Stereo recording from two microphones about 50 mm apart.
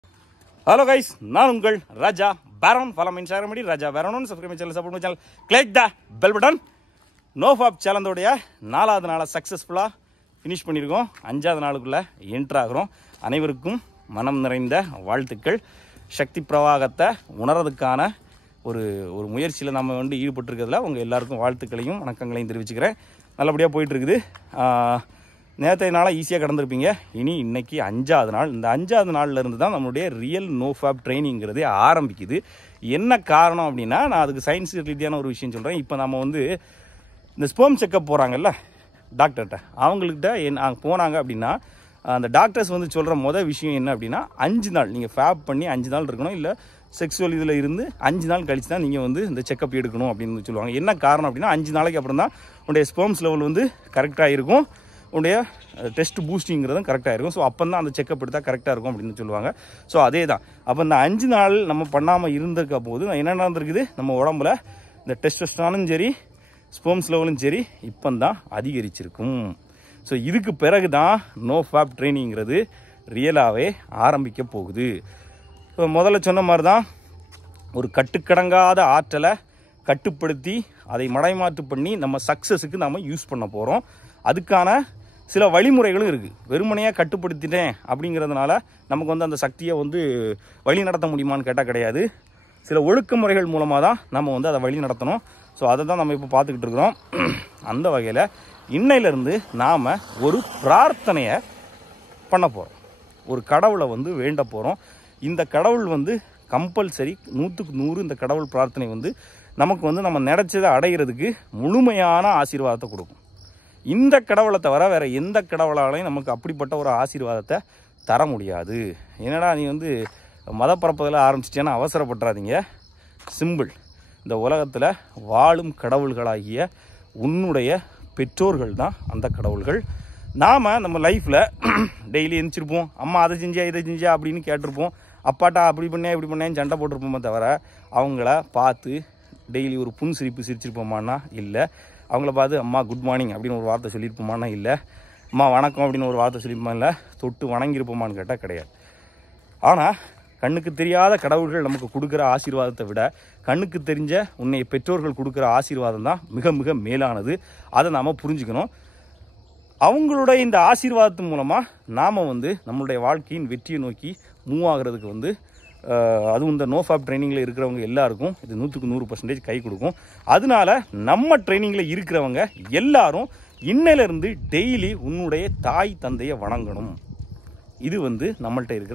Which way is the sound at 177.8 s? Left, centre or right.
Right.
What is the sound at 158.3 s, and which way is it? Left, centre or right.
Speech, centre.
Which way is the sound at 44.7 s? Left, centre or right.
Centre.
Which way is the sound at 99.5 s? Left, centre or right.
Centre.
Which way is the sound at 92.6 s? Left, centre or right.
Right.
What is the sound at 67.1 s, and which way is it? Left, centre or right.
Speech, right.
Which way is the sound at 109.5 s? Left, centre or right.
Right.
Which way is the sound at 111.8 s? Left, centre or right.
Right.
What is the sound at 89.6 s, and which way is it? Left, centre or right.
Speech, right.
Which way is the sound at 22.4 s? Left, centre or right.
Centre.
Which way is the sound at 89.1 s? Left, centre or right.
Centre.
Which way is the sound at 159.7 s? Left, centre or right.
Right.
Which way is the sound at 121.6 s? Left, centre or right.
Right.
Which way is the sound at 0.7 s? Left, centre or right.
Centre.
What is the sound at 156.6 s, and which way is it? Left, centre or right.
A man's voice, right.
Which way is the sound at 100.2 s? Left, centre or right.
Right.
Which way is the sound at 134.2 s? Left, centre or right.
Right.